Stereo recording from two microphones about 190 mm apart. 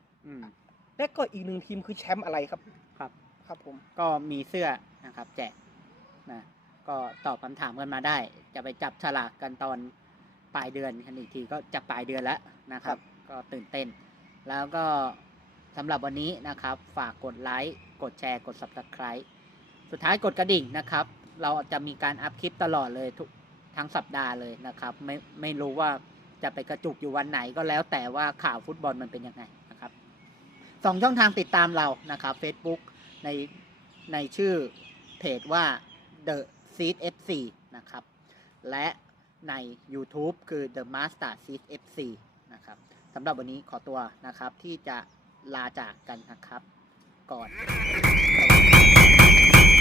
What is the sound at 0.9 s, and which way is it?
A man's voice, 15° left (ahead or behind).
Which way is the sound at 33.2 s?
20° right (ahead or behind).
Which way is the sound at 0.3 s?
15° right (ahead or behind).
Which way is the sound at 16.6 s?
15° right (ahead or behind).